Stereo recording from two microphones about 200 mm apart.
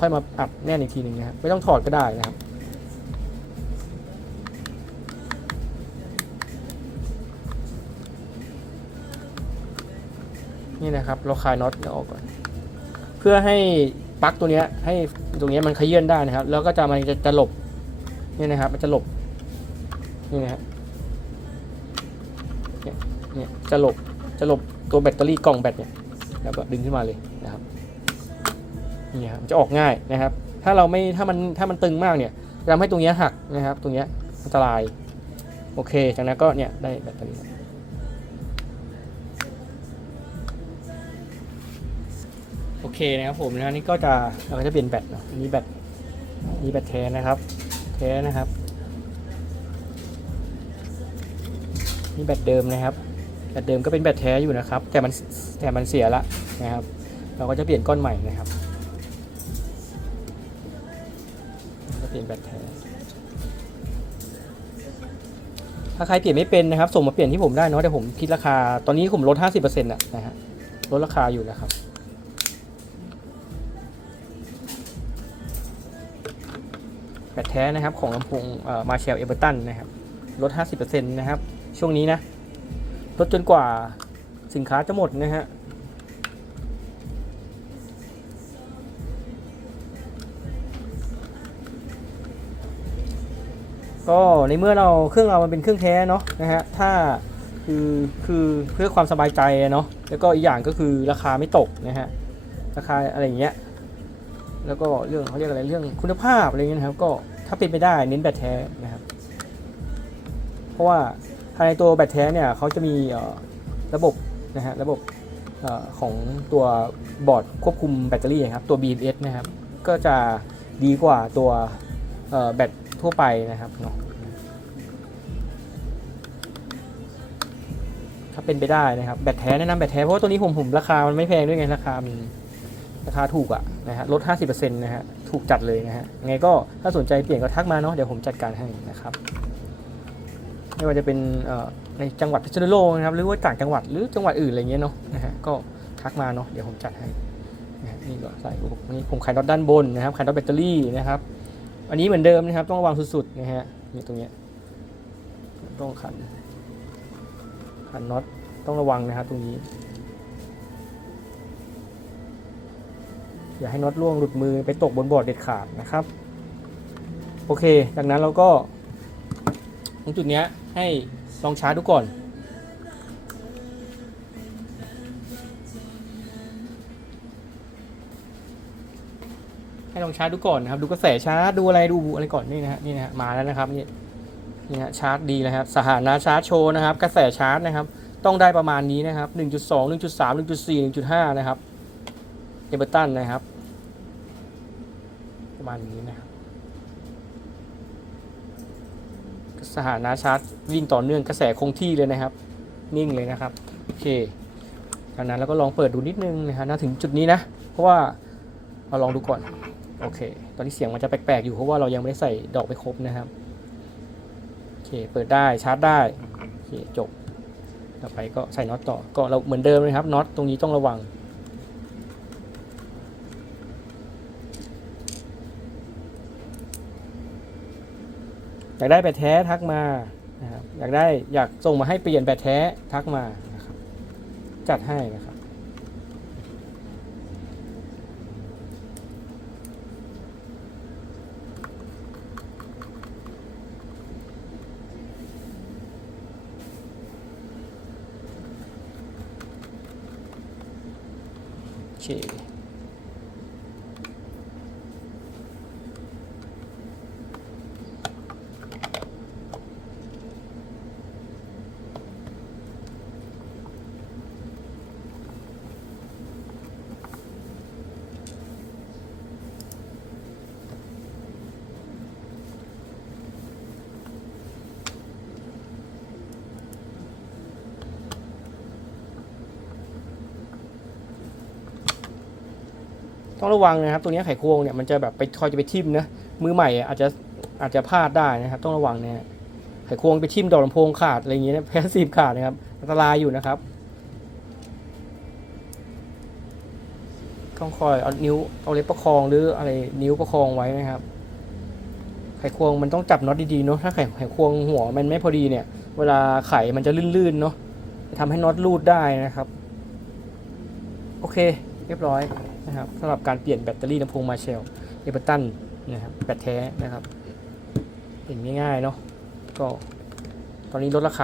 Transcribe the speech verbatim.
ค่อยมาอัดแน่นอีกทีหนึ่งนะครับไม่ต้องถอดก็ได้นะครับนี่นะครับเราคลายน็อตออกก่อนเพื่อให้ปลั๊กตัวนี้ให้ตรงนี้มันขยื่นได้นะครับแล้วก็จะมันจะจะหลบนี่นะครับมันจะหลบนี่นะครับเนี่ยเนี่ยจะหลบจะหลบตัวแบตเตอรี่กล่องแบตเนี่ยแล้วก็ดึงขึ้นมาเลยนะครับนี่ครับจะออกง่ายนะครับถ้าเราไม่ถ้ามันถ้ามันตึงมากเนี่ยจะทำให้ตรงนี้หักนะครับตรงนี้อันตรายโอเคจากนั้นก็เนี่ยได้แบตเตอรี่โอเคนะครับผมนะนี่ก็จะเราก็จะเปลี่ยนแบตเนาะนี่แบตนี่แบตแท้นะครับแท้นะครับนี่แบตเดิมนะครับแบตเดิมก็เป็นแบตแท้อยู่นะครับแต่มันแต่มันเสียละนะครับเราก็จะเปลี่ยนก้อนใหม่นะครับจะเปลี่ยนแบตแท้ถ้าใครเปลี่ยนไม่เป็นนะครับส่งมาเปลี่ยนที่ผมได้เนาะแต่ผมคิดราคาตอนนี้ผมลด ห้าสิบเปอร์เซ็นต์ อ่ะนะฮะลดราคาอยู่นะครับแบตแท้นะครับของลำโพงเอ่อ Marshall Everton นะครับลด ห้าสิบเปอร์เซ็นต์ นะครับช่วงนี้นะลดจนกว่าสินค้าจะหมดนะฮะก็ในเมื่อเราเครื่องเรามันเป็นเครื่องแท้เนาะนะฮะถ้าคือคือเพื่อความสบายใจเนาะแล้วก็อีกอย่างก็คือราคาไม่ตกนะฮะราคาอะไรอย่างเงี้ยแล้วก็เรื่องเขาเรียกอะไรเรื่องคุณภาพอะไรเงี้ยนะครับก็ถ้าเป็นไปได้เน้นแบตแท้นะครับเพราะว่าภายในตัวแบตแท้เนี่ยเขาจะมีระบบนะฮะระบบของตัวบอร์ดควบคุมแบตเตอรี่ครับตัว บี เอ็ม เอส นะครับก็จะดีกว่าตัวแบตทั่วไปนะครับเนาะถ้าเป็นไปได้นะครับแบตแท้แนะนำแบตแท้เพราะว่าตัวนี้ผมผมราคามันไม่แพงด้วยไงราคามันราคาถูกอ่ะนะฮะลด ห้าสิบเปอร์เซ็นต์ นะฮะถูกจัดเลยนะฮะไงก็ถ้าสนใจเปลี่ยนก็ทักมาเนาะเดี๋ยวผมจัดการให้นะครับไม่ว่าจะเป็นในจังหวัดพิษณุโลกนะครับหรือว่าต่างจังหวัดหรือจังหวัดอื่นอะไรเงี้ยเนาะนะฮะก็ทักมาเนาะเดี๋ยวผมจัดให้นี่ก็ใส่อุปกรณ์นี้ผมขายน็อตด้านบนนะครับขายน็อตแบตเตอรี่นะครับอันนี้เหมือนเดิมนะครับต้องระวังสุดๆนะฮะนี่ตรงเนี้ยต้องขันขันน็อตต้องระวังนะครับตรงนี้อย่าให้น็อตร่วงหลุดมือไปตกบนบอร์ดเด็ดขาดนะครับโอเคจากนั้นเราก็ตรงจุดนี้ให้ลองชาร์จดูก่อน ให้ลองชาร์จดูก่อนนะครับดูกระแสชาร์จดูอะไรดูอะไรก่อนนี่นะฮะนี่นะฮะมาแล้วนะครับนี่นี่ฮะชาร์จดีเลยครับสถานะชาร์จโชว์นะครับกระแสชาร์จนะครับต้องได้ประมาณนี้นะครับ หนึ่งจุดสอง หนึ่งจุดสาม หนึ่งจุดสี่ หนึ่งจุดห้า นะครับเอเบอร์ตันนะครับประมาณนี้นะครับสถานะชาร์จวิ่งต่อเนื่องกระแสคงที่เลยนะครับนิ่งเลยนะครับโอเคจากนั้นเราก็ลองเปิดดูนิดนึงนะฮะนะถึงจุดนี้นะเพราะว่าเราลองดูก่อนโอเคตอนนี้เสียงมันจะแปลกๆอยู่เพราะว่าเรายังไม่ได้ใส่ดอกไปครบนะครับโอเคเปิดได้ชาร์จได้โอเคจบต่อไปก็ใส่น็อตต่อก็เราเหมือนเดิมเลยครับน็อตตรงนี้ต้องระวังอยากได้แบตแท้ทักมานะครับอยากได้อยากส่งมาให้เปลี่ยนแบตแท้ทักมานะครับจัดให้นะครับโอเคต้องระวังนะครับตัวนี้ไขควงเนี่ยมันจะแบบไปคอยจะไปทิ่มนะมือใหม่อาจจะอาจจะพลาดได้นะครับต้องระวังเนี่ยไขควงไปทิ่มดอกลำโพงขาดอะไรอย่างเงี้ยแพสซีฟขาดนะครับอันตรายอยู่นะครับต้องคอยเอานิ้วเอาเล็บประคองหรืออะไรนิ้วประคองไว้นะครับไขควงมันต้องจับน็อตดีๆเนาะถ้าไขไขควงหัวมันไม่พอดีเนี่ยเวลาไขมันจะลื่นๆเนาะทำให้น็อตรูดได้นะครับโอเคเรียบร้อยนะครับสำหรับการเปลี่ยนแบตเตอรี่ลำโพงมาเชลเอเบอร์ตันนะครับแบตแท้นะครับเห็นง่ายๆเนาะก็ตอนนี้ลดราคา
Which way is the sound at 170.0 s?
20° right (ahead or behind).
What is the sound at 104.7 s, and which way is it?
Speech, 5° left (ahead or behind).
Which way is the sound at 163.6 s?
10° left (ahead or behind).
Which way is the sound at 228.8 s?
10° right (ahead or behind).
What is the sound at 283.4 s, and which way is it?
Speech, centre (ahead or behind).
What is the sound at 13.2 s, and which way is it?
Speech, 5° left (ahead or behind).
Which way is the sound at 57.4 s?
Centre (ahead or behind).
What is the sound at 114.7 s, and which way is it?
Speech, 10° left (ahead or behind).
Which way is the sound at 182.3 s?
25° right (ahead or behind).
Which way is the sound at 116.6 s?
10° left (ahead or behind).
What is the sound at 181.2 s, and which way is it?
Speech, 15° left (ahead or behind).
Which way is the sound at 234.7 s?
10° left (ahead or behind).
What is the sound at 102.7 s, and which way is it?
Speech, 10° left (ahead or behind).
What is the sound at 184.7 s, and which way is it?
Speech, centre (ahead or behind).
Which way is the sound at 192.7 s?
Centre (ahead or behind).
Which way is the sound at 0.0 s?
10° left (ahead or behind).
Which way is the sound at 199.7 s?
Centre (ahead or behind).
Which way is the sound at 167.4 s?
10° left (ahead or behind).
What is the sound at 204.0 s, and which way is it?
Speech, 20° right (ahead or behind).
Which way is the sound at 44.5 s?
5° right (ahead or behind).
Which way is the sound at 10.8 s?
Centre (ahead or behind).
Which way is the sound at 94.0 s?
5° left (ahead or behind).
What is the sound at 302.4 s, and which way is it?
A man's voice, centre (ahead or behind).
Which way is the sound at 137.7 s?
5° right (ahead or behind).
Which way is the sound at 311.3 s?
10° left (ahead or behind).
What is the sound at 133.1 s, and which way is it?
Speech, centre (ahead or behind).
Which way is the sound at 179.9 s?
10° right (ahead or behind).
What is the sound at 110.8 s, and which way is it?
Speech, 15° left (ahead or behind).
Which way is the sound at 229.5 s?
5° right (ahead or behind).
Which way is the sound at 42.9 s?
Centre (ahead or behind).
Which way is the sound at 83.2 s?
Centre (ahead or behind).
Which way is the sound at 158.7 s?
15° left (ahead or behind).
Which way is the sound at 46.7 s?
Centre (ahead or behind).